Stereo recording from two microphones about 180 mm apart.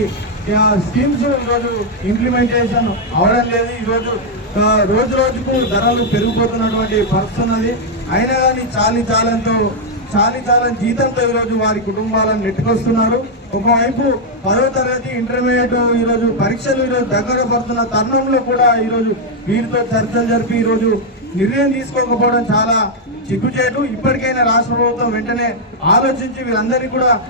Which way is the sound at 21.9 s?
70° left (ahead or behind).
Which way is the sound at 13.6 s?
70° left (ahead or behind).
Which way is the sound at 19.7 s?
70° left (ahead or behind).